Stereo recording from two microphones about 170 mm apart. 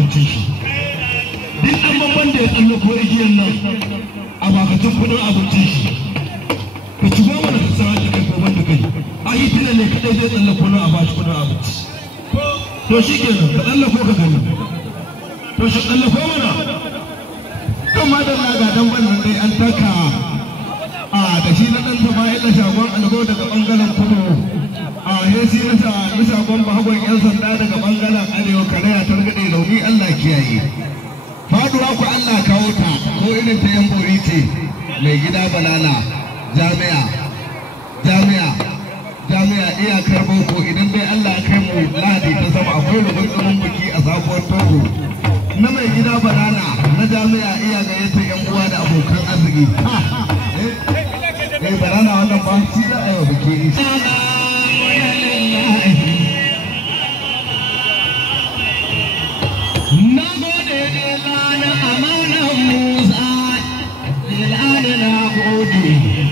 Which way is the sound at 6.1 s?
40° left (ahead or behind).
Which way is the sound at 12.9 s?
40° left (ahead or behind).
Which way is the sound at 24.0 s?
30° left (ahead or behind).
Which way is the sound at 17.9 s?
35° left (ahead or behind).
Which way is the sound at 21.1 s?
40° left (ahead or behind).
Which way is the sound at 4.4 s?
50° left (ahead or behind).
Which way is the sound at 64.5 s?
55° left (ahead or behind).